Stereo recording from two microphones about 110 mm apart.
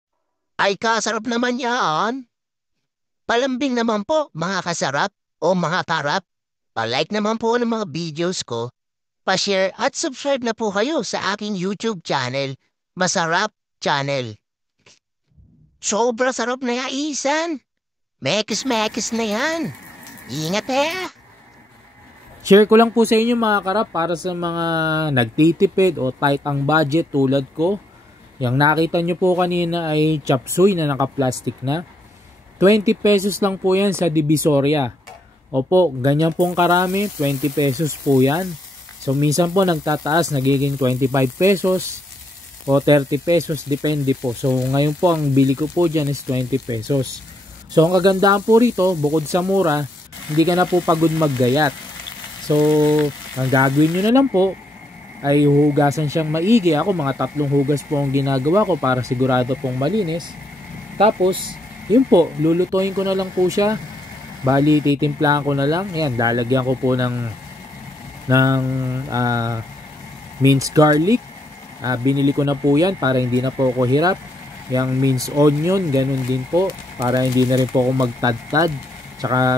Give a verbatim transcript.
Ay kasarap naman yan. Palambing naman po, mga kasarap o mga karap. Pa-like naman po ng mga videos ko. Pa-share at subscribe na po kayo sa aking YouTube channel, Masarap Channel. Sobra sarap na yan, Isan. Mekis-mekis na yan. Ingat eh. Share ko lang po sa inyo mga karap para sa mga nagtitipid o tight ang budget tulad ko. Yung nakita nyo po kanina ay chop suey na naka-plastic na. twenty pesos lang po yan sa Divisoria. Opo, ganyan pong karami, twenty pesos po yan. So minsan po nagtataas, nagiging twenty-five pesos o thirty pesos, depende po. So ngayon po ang bili ko po dyan is twenty pesos. So ang kagandahan po rito, bukod sa mura, hindi ka na po pagod maggayat. So ang gagawin nyo na lang po ay hugasan siyang maigi. Ako mga tatlong hugas po ang ginagawa ko para sigurado pong malinis. Tapos yun po, lulutuin ko na lang po siya. Bali titimplahan ko na lang. Ayan, lalagyan ko po ng ng uh, minced garlic. uh, Binili ko na po yan para hindi na po ako hirap. Yung minced onion, ganun din po, para hindi na rin po ako magtadtad. Tsaka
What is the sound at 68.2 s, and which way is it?
Speech, 30° right (ahead or behind).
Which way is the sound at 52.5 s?
15° right (ahead or behind).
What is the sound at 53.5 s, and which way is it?
Speech, 40° right (ahead or behind).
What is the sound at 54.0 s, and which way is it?
Speech, 25° right (ahead or behind).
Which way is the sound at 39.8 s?
35° right (ahead or behind).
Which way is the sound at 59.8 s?
40° right (ahead or behind).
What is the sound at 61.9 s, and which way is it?
Speech, 30° right (ahead or behind).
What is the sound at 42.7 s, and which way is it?
Speech, 35° right (ahead or behind).